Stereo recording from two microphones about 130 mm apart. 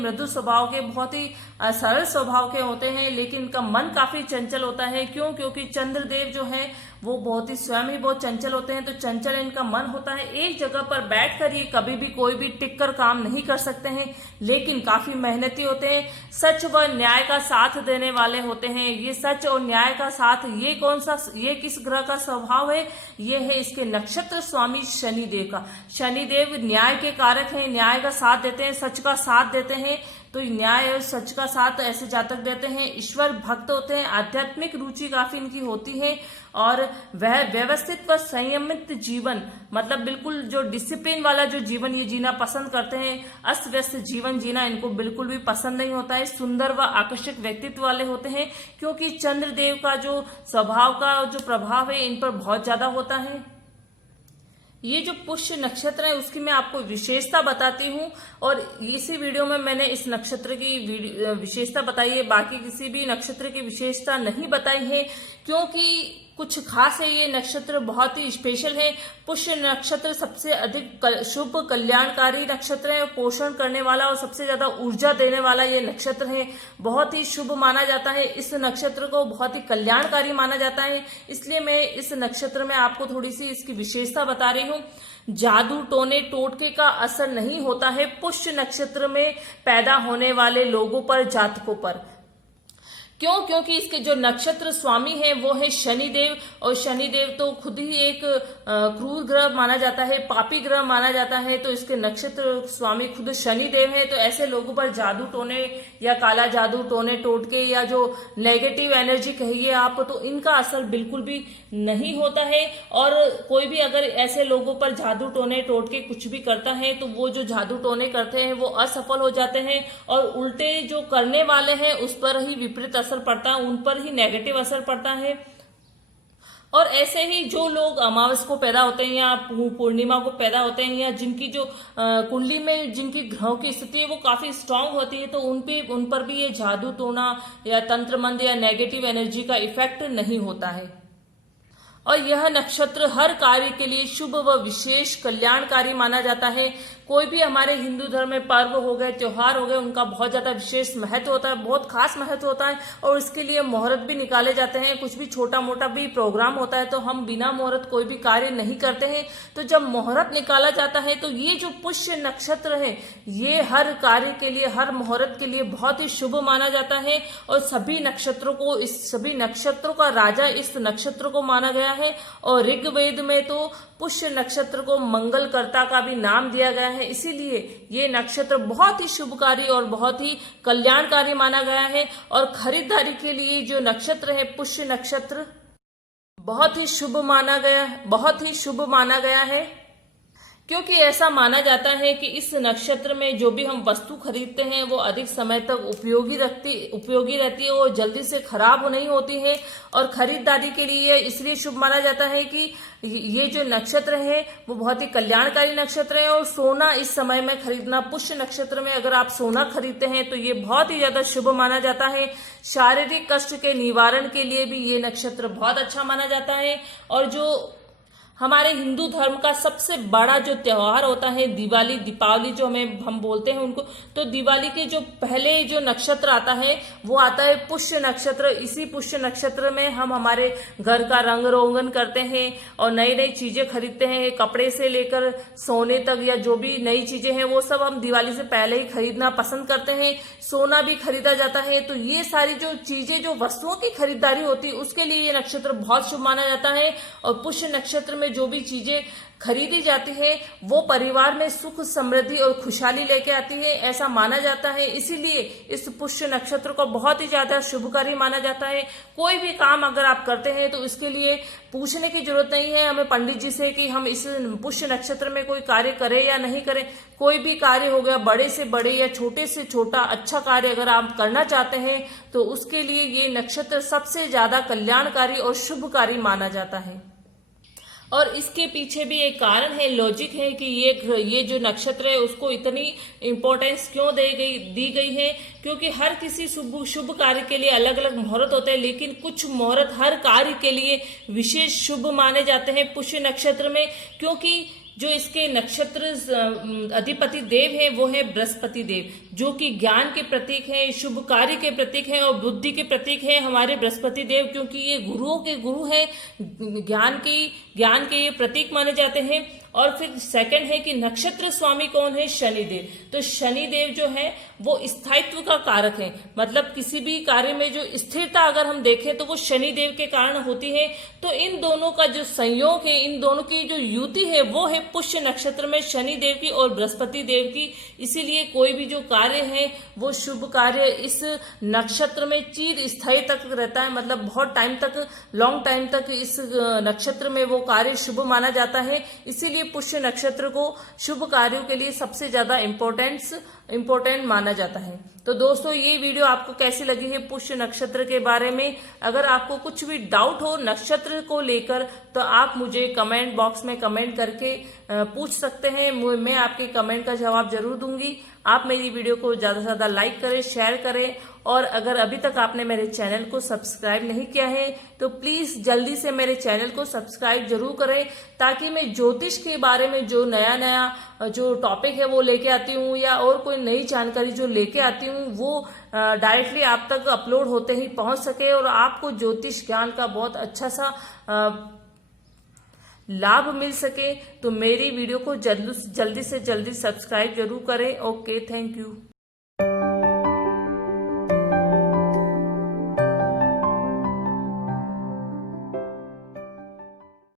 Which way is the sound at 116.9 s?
55° right (ahead or behind).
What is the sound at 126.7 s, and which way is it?
A woman's voice, 40° right (ahead or behind).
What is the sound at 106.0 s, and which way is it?
A woman's voice, 25° right (ahead or behind).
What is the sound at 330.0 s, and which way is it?
A woman's voice, 25° right (ahead or behind).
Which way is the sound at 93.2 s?
40° right (ahead or behind).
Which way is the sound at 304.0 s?
55° right (ahead or behind).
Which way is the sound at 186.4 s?
25° right (ahead or behind).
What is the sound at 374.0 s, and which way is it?
A woman's voice, 25° right (ahead or behind).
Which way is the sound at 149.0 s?
30° right (ahead or behind).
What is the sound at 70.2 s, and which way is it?
A woman's voice, 30° right (ahead or behind).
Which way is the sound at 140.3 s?
30° right (ahead or behind).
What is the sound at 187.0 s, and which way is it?
A woman's voice, 25° right (ahead or behind).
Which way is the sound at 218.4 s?
35° right (ahead or behind).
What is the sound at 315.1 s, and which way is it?
A woman's voice, 45° right (ahead or behind).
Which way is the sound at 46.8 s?
15° right (ahead or behind).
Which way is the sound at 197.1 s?
40° right (ahead or behind).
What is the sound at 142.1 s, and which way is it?
A woman's voice, 35° right (ahead or behind).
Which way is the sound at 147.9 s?
10° right (ahead or behind).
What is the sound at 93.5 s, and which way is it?
A woman's voice, 35° right (ahead or behind).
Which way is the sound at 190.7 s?
25° right (ahead or behind).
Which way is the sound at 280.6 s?
50° right (ahead or behind).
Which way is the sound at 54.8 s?
35° right (ahead or behind).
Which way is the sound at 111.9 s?
60° right (ahead or behind).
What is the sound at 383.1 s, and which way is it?
A woman's voice, 20° right (ahead or behind).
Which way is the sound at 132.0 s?
35° right (ahead or behind).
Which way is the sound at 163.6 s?
25° right (ahead or behind).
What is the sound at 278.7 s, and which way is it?
A woman's voice, 60° right (ahead or behind).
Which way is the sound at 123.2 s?
50° right (ahead or behind).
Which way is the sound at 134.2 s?
55° right (ahead or behind).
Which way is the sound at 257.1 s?
15° right (ahead or behind).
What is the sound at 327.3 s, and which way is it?
A woman's voice, 55° right (ahead or behind).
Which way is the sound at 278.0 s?
35° right (ahead or behind).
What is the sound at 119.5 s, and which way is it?
A woman's voice, 55° right (ahead or behind).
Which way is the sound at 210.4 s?
15° right (ahead or behind).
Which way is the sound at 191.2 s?
35° right (ahead or behind).